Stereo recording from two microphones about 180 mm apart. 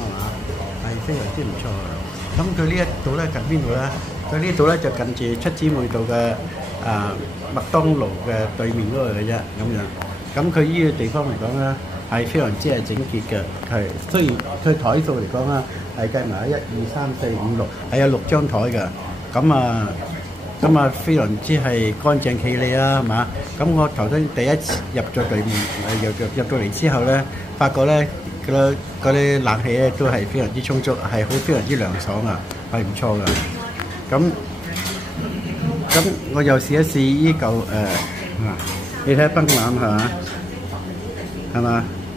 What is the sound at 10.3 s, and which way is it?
Speech, centre (ahead or behind).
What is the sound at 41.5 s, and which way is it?
Speech, 5° left (ahead or behind).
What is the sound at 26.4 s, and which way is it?
Speech, 10° left (ahead or behind).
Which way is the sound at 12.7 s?
15° left (ahead or behind).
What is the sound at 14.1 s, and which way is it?
Speech, 25° right (ahead or behind).